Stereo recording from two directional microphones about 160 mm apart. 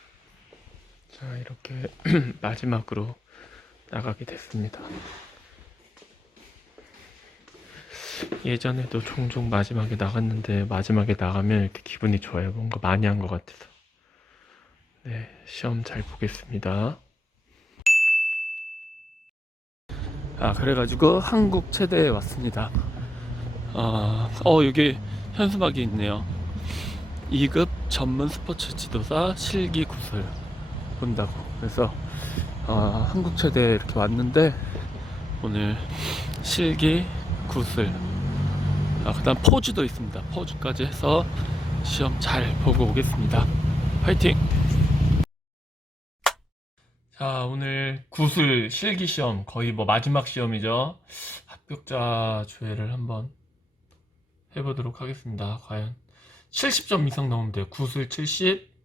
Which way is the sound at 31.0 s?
15° left (ahead or behind).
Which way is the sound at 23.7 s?
Centre (ahead or behind).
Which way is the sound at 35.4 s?
Centre (ahead or behind).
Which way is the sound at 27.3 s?
Centre (ahead or behind).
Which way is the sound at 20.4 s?
10° left (ahead or behind).